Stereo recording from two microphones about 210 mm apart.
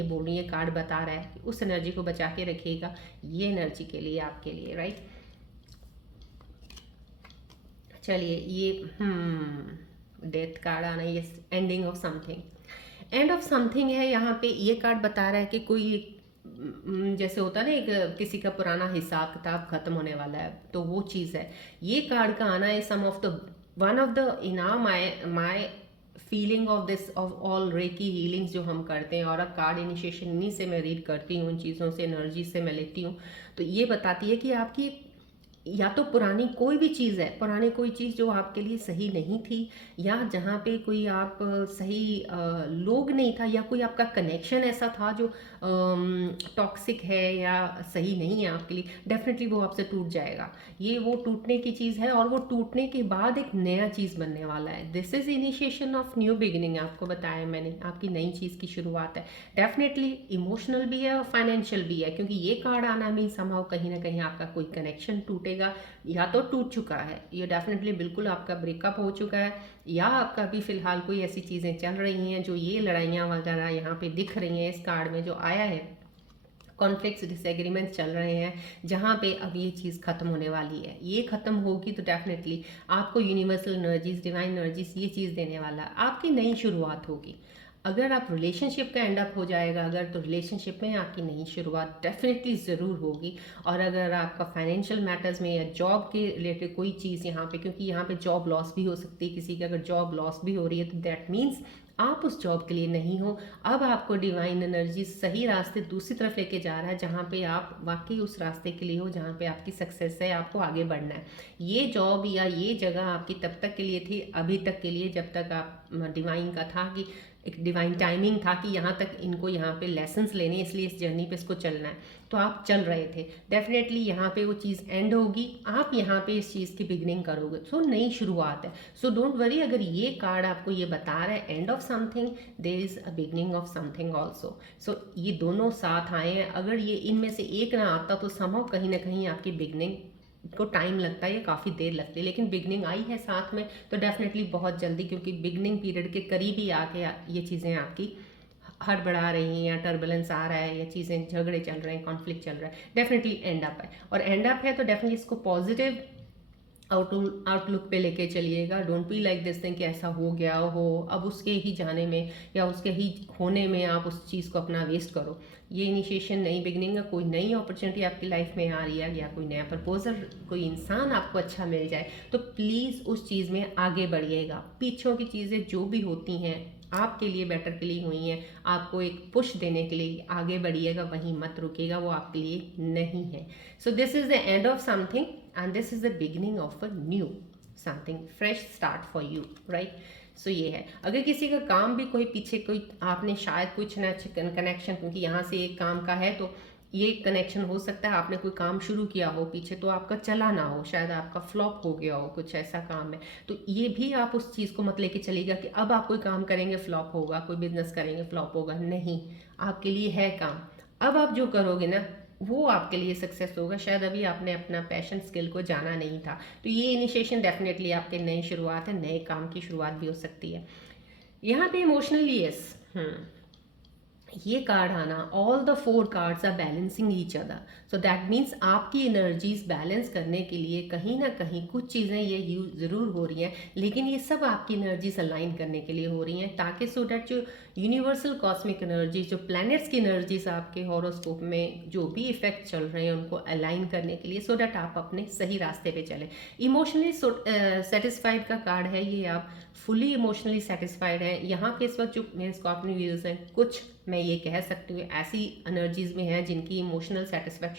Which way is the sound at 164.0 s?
55° right (ahead or behind).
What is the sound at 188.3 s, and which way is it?
Speech, 55° right (ahead or behind).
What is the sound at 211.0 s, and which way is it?
A woman's voice, 55° right (ahead or behind).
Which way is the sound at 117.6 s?
55° right (ahead or behind).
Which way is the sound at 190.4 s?
55° right (ahead or behind).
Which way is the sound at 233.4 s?
55° right (ahead or behind).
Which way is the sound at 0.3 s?
55° right (ahead or behind).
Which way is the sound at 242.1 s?
55° right (ahead or behind).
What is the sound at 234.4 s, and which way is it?
A woman's voice, 55° right (ahead or behind).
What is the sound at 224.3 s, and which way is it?
A woman's voice, 55° right (ahead or behind).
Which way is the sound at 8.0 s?
55° right (ahead or behind).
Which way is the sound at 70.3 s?
55° right (ahead or behind).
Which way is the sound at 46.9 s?
55° right (ahead or behind).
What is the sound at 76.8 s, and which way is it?
A woman's voice, 55° right (ahead or behind).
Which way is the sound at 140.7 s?
55° right (ahead or behind).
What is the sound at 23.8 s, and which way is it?
Speech, 55° right (ahead or behind).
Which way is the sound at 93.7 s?
55° right (ahead or behind).